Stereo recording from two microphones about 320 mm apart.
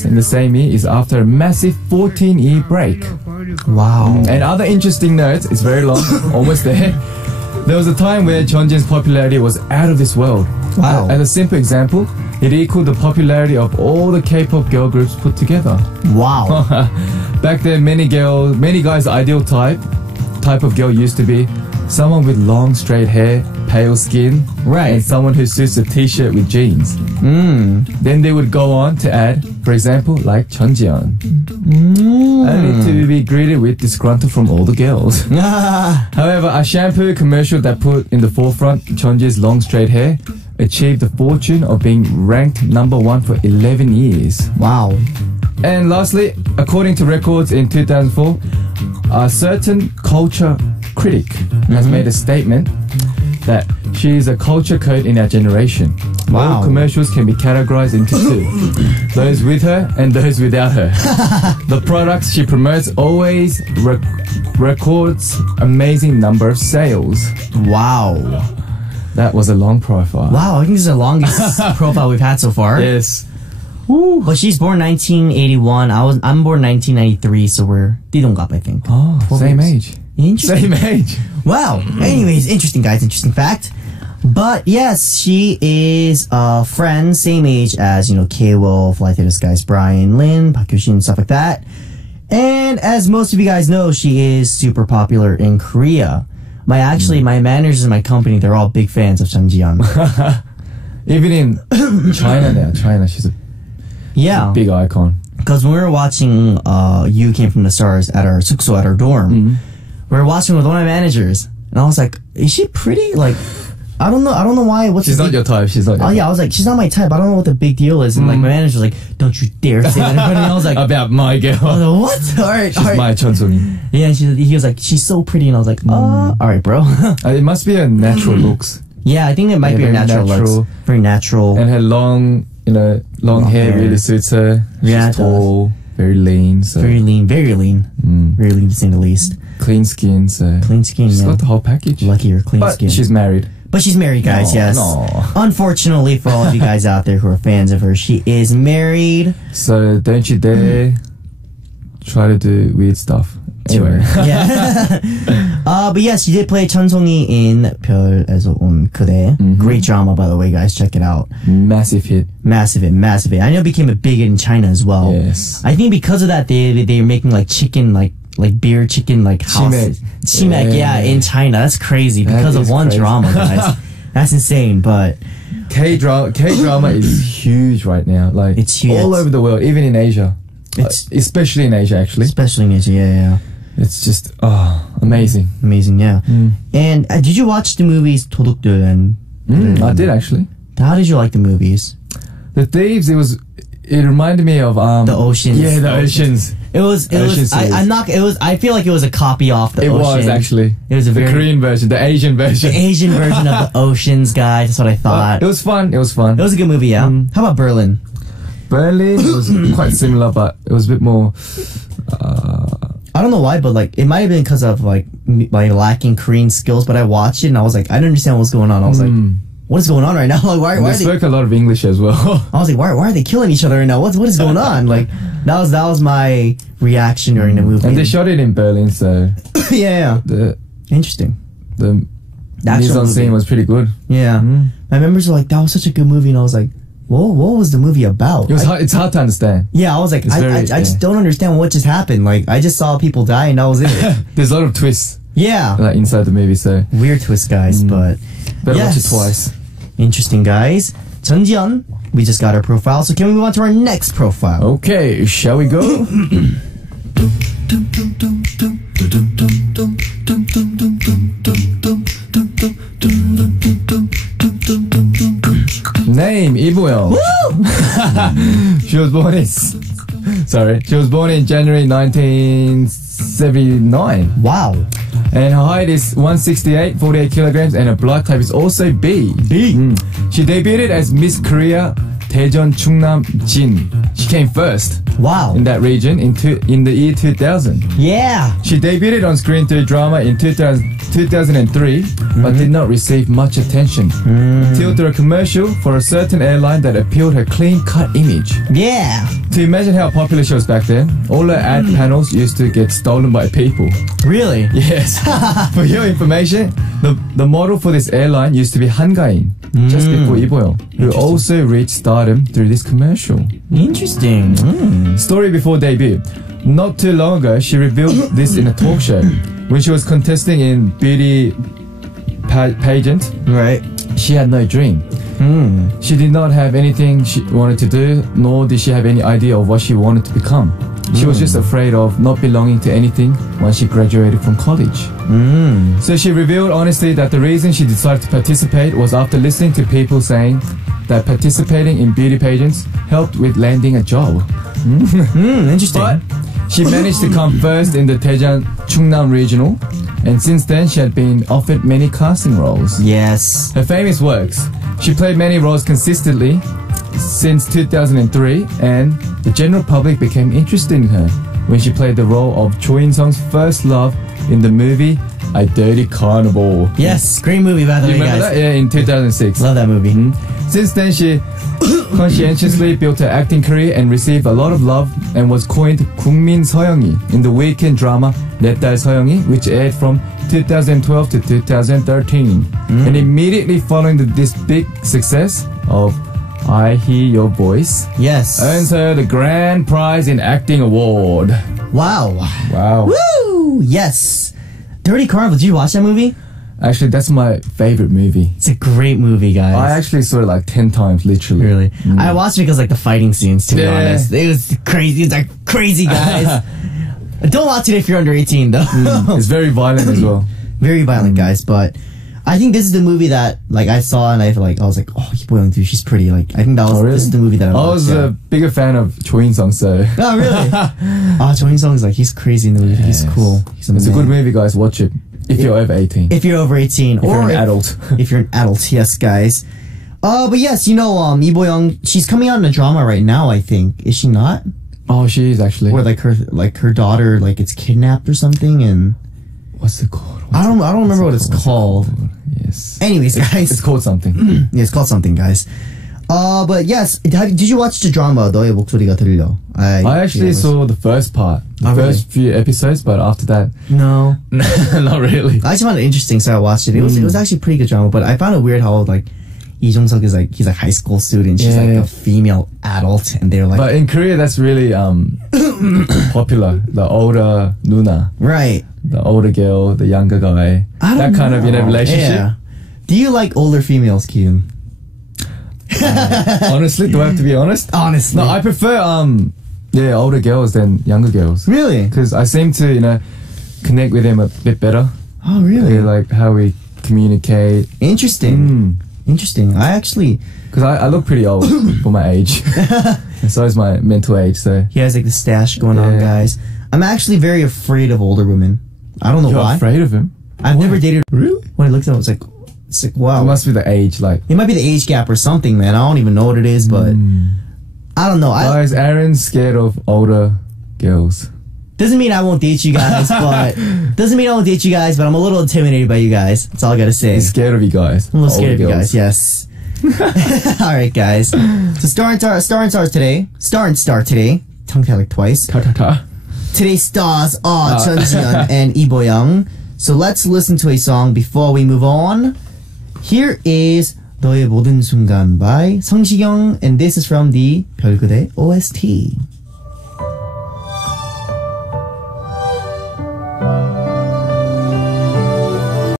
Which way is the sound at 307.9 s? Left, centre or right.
Centre.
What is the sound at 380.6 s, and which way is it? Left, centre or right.
Speech, centre.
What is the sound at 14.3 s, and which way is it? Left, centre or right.
Speech, centre.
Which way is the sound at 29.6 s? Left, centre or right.
Centre.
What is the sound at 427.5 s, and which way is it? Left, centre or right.
Speech, centre.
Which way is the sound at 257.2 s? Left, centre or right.
Centre.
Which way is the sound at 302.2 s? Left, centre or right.
Centre.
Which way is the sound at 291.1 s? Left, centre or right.
Centre.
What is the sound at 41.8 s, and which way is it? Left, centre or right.
Speech, centre.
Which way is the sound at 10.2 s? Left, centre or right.
Right.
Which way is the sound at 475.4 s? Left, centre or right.
Centre.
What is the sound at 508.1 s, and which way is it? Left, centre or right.
Speech, centre.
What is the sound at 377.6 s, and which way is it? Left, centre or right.
Speech, centre.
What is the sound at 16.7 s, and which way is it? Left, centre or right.
Speech, centre.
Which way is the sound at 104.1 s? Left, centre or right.
Centre.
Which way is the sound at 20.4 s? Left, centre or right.
Centre.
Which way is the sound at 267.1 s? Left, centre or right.
Centre.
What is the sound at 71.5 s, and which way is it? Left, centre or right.
Speech, centre.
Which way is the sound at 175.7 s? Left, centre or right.
Centre.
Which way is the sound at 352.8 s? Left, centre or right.
Centre.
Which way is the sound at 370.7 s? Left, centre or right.
Centre.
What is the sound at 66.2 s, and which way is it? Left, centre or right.
Speech, centre.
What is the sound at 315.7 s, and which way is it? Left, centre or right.
Speech, centre.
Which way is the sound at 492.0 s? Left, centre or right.
Centre.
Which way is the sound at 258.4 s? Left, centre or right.
Centre.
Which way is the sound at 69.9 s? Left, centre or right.
Centre.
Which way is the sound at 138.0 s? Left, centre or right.
Centre.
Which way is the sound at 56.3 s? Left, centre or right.
Centre.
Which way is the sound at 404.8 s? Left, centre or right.
Centre.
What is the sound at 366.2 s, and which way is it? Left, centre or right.
Speech, centre.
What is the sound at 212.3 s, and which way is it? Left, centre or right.
Speech, centre.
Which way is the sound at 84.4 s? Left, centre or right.
Centre.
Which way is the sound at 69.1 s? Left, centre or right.
Centre.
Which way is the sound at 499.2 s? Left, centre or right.
Centre.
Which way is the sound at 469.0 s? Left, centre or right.
Centre.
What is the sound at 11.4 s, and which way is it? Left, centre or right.
Speech, centre.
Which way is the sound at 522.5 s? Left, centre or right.
Centre.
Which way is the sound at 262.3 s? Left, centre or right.
Centre.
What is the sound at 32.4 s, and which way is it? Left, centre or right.
Speech, centre.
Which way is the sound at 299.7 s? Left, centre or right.
Centre.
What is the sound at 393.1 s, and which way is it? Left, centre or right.
Speech, centre.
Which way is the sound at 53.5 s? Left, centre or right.
Centre.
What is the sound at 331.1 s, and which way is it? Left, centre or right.
Speech, centre.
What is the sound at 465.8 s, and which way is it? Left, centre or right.
Speech, centre.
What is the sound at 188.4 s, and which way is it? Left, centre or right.
Speech, centre.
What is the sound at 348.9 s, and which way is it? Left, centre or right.
Speech, centre.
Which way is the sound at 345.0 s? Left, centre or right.
Centre.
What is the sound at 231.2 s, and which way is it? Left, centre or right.
Speech, centre.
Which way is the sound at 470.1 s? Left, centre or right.
Centre.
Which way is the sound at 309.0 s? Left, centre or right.
Centre.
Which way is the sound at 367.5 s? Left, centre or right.
Centre.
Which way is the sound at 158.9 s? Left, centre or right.
Centre.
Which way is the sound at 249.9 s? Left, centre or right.
Centre.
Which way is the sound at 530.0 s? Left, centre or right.
Centre.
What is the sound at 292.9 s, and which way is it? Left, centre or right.
Speech, centre.